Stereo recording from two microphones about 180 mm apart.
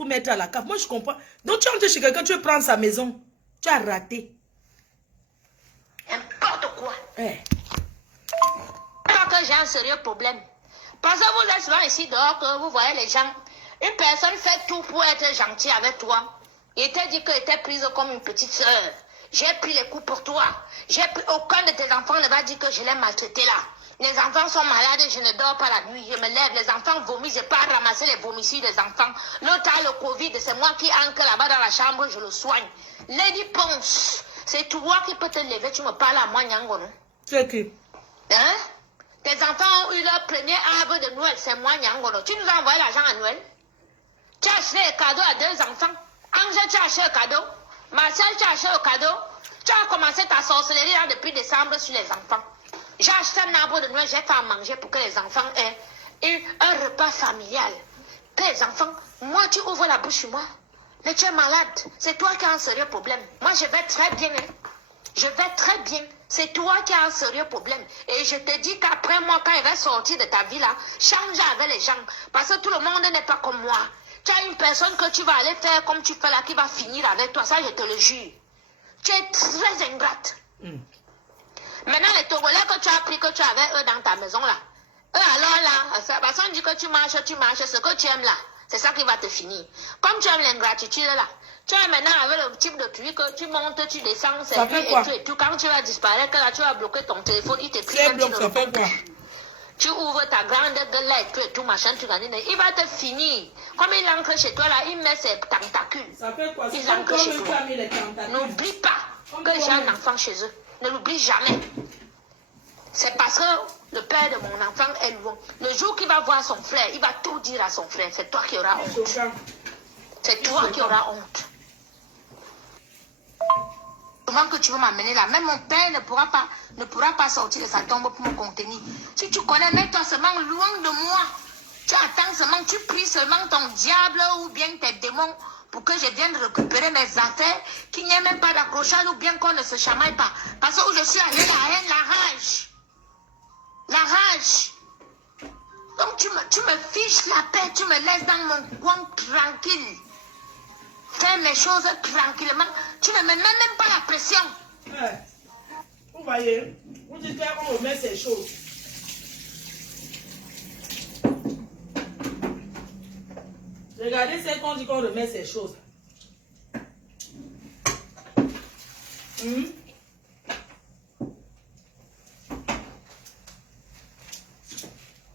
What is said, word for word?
mettre à la cave. Moi, je comprends. Donc, tu entres chez quelqu'un, tu veux prendre sa maison. Tu as raté. N'importe quoi. Eh. Quand j'ai un sérieux problème. Parce que vous êtes souvent ici dehors, que vous voyez les gens. Une personne fait tout pour être gentille avec toi. Il t'a dit qu'elle était prise comme une petite soeur. J'ai pris les coups pour toi. J'ai pris... Aucun de tes enfants ne va dire que je l'ai maltraité là. Les enfants sont malades, je ne dors pas la nuit, je me lève, les enfants vomissent, je pars ramasser les vomissures des enfants. L'autre a le Covid, c'est moi qui entre là-bas dans la chambre, je le soigne. Lady Ponce, c'est toi qui peux te lever, tu me parles à moi, Nyango, non? C'est qui? Hein? Tes enfants ont eu leur premier arbre de Noël, c'est moi, Nyango, non? Tu nous as envoyé l'argent à Noël? Tu as acheté les cadeaux à deux enfants? Angèle, tu as acheté le cadeau? Marcel, tu as acheté le cadeau? Tu as commencé ta sorcellerie là depuis décembre sur les enfants. J'ai acheté un arbre de Noël, j'ai fait à manger pour que les enfants aient eu un repas familial. Que les enfants, moi tu ouvres la bouche sur moi, mais tu es malade. C'est toi qui as un sérieux problème. Moi je vais très bien, hein. Je vais très bien. C'est toi qui as un sérieux problème. Et je te dis qu'après moi, quand il va sortir de ta vie là, change avec les gens. Parce que tout le monde n'est pas comme moi. Tu as une personne que tu vas aller faire comme tu fais là, qui va finir avec toi. Ça, je te le jure. Tu es très ingrate. Mm. Maintenant, les Togolais que tu as pris, que tu avais eux dans ta maison là. Eux alors là, parce qu'on dit que tu marches, tu marches, ce que tu aimes là, c'est ça qui va te finir. Comme tu aimes l'ingratitude là, tu es maintenant avec le type de truc que tu montes, tu descends, c'est lui et tout et tout. Quand tu vas disparaître, là, tu vas bloquer ton téléphone, il te crie, tu ne réponds plus. Tu ouvres ta grande gueule et tout et tout, machin, tu gagnes. Il va te finir. Comme il entre chez toi là, il met ses tentacules. Ça fait quoi? Il entre chez toi. N'oublie pas que j'ai un enfant chez eux. Ne l'oublie jamais. C'est parce que le père de mon enfant est loin. Le jour qu'il va voir son frère, il va tout dire à son frère. C'est toi qui auras honte. C'est toi qui auras honte. Comment que tu veux m'amener là? Même mon père ne pourra pas, ne pourra pas sortir de sa tombe pour me contenir. Si tu connais, mets-toi seulement loin de moi. Tu attends seulement, tu pries seulement ton diable ou bien tes démons pour que je vienne récupérer mes affaires, qu'il n'y ait même pas d'accrochage ou bien qu'on ne se chamaille pas. Parce que où je suis allé, la haine, la rage. La rage. Donc tu me, tu me fiches la paix, tu me laisses dans mon coin tranquille. Faire mes choses tranquillement. Tu ne me mets même pas la pression. Ouais. Vous voyez, vous dites qu'on remet ces choses. Regardez ce qu'on dit qu'on remet ces choses. Mmh.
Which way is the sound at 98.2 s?
40° left (ahead or behind).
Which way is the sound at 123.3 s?
25° right (ahead or behind).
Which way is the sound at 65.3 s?
25° right (ahead or behind).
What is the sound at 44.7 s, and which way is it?
A woman's voice, 25° right (ahead or behind).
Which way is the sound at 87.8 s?
30° right (ahead or behind).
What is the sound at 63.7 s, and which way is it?
Speech, 30° right (ahead or behind).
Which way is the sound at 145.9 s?
20° right (ahead or behind).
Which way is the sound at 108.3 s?
25° right (ahead or behind).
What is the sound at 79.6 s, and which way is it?
A woman's voice, 25° right (ahead or behind).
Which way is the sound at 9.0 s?
30° right (ahead or behind).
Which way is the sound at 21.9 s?
25° right (ahead or behind).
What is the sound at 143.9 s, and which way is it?
A woman's voice, 25° right (ahead or behind).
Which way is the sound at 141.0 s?
35° right (ahead or behind).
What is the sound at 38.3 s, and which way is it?
A woman's voice, 25° right (ahead or behind).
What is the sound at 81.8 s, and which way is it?
A woman's voice, 25° right (ahead or behind).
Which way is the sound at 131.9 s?
25° right (ahead or behind).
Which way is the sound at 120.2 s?
25° right (ahead or behind).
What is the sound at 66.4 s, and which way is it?
A woman's voice, 20° right (ahead or behind).